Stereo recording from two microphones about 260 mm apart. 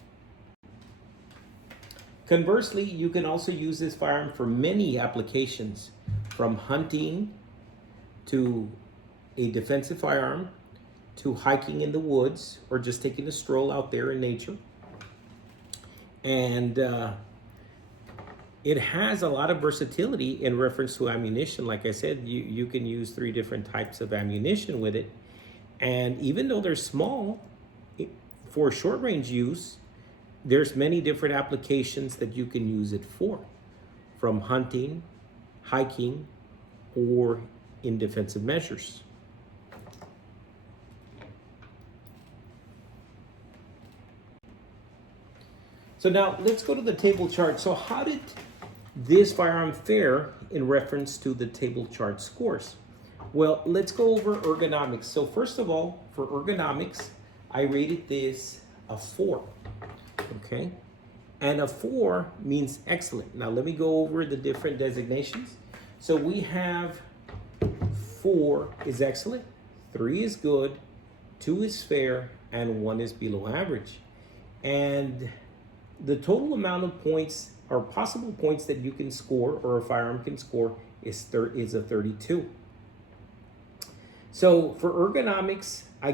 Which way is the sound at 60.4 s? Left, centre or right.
Centre.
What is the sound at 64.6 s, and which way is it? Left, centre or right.
Speech, centre.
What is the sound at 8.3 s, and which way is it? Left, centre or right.
Speech, centre.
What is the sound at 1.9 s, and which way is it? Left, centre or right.
Speech, centre.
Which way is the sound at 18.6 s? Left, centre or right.
Centre.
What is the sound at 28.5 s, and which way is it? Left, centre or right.
Speech, centre.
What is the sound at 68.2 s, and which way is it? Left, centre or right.
Speech, right.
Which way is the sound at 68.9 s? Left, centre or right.
Centre.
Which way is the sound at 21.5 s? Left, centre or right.
Centre.